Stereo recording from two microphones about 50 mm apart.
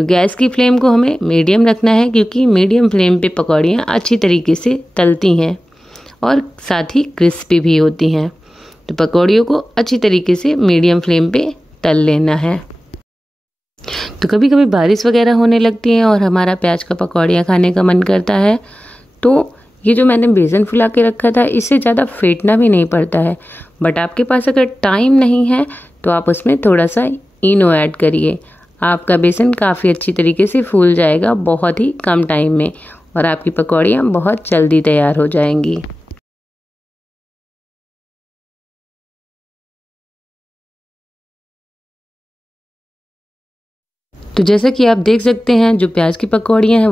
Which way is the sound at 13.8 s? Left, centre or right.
Centre.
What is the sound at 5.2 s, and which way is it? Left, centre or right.
Speech, centre.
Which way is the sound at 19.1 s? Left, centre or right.
Left.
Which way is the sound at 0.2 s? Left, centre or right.
Left.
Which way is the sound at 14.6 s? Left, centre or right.
Centre.